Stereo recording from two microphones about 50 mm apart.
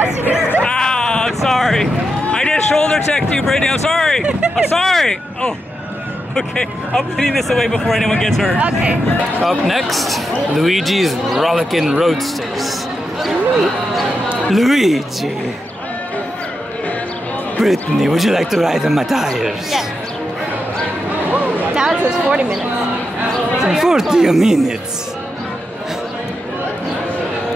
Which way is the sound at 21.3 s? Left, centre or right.
Right.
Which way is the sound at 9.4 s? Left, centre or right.
Centre.